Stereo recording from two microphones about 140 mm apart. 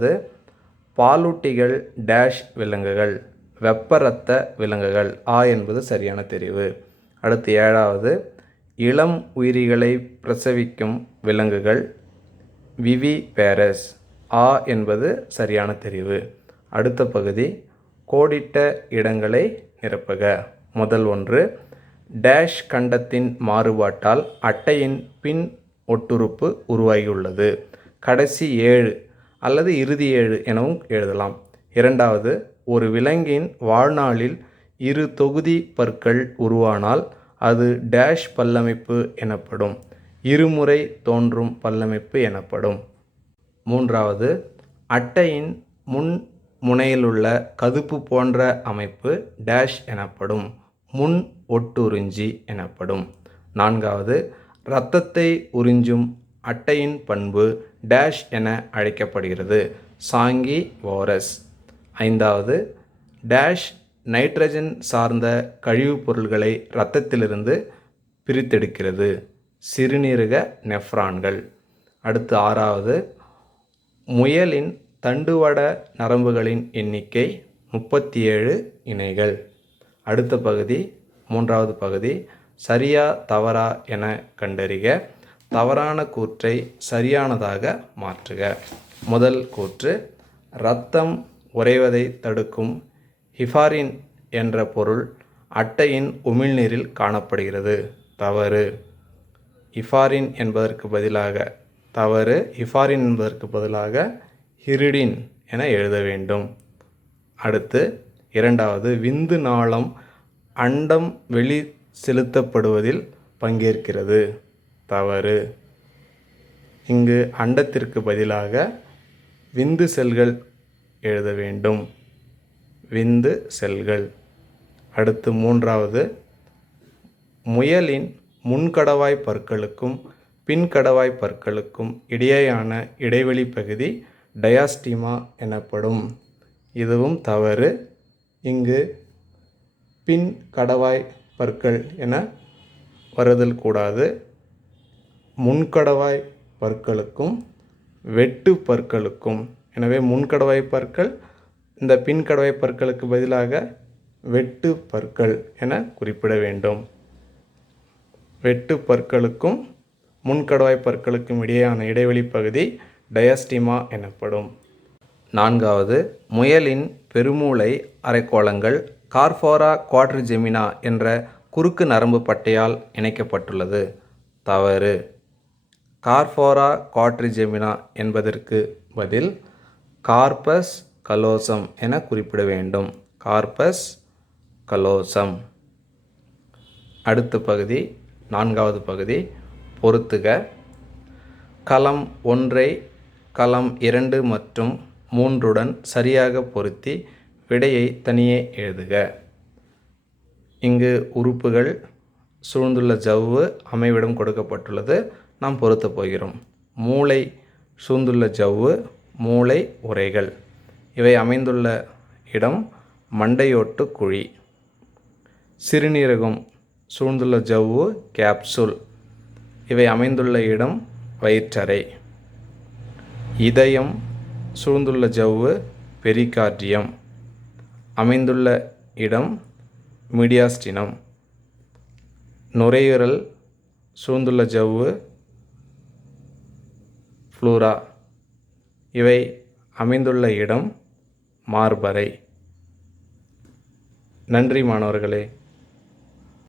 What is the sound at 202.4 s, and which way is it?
Speech, centre (ahead or behind).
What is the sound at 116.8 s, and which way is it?
Speech, 25° right (ahead or behind).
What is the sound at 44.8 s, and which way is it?
A man's voice, 10° right (ahead or behind).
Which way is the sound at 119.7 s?
5° right (ahead or behind).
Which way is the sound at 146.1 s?
30° right (ahead or behind).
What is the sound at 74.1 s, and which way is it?
A man's voice, 5° right (ahead or behind).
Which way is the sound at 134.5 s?
Centre (ahead or behind).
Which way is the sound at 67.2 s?
10° right (ahead or behind).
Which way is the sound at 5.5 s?
35° right (ahead or behind).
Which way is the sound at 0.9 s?
10° right (ahead or behind).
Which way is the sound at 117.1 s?
10° right (ahead or behind).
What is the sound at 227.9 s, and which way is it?
Speech, centre (ahead or behind).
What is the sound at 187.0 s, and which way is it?
Speech, centre (ahead or behind).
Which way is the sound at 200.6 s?
Centre (ahead or behind).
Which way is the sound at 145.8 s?
15° right (ahead or behind).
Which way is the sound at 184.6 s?
15° right (ahead or behind).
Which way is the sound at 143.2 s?
Centre (ahead or behind).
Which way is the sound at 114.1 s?
10° right (ahead or behind).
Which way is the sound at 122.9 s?
Centre (ahead or behind).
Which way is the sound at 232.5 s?
Centre (ahead or behind).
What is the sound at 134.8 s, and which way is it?
Speech, 25° right (ahead or behind).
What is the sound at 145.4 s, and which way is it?
Speech, centre (ahead or behind).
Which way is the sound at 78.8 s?
35° right (ahead or behind).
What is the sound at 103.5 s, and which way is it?
A man's voice, 20° right (ahead or behind).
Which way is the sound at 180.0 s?
5° right (ahead or behind).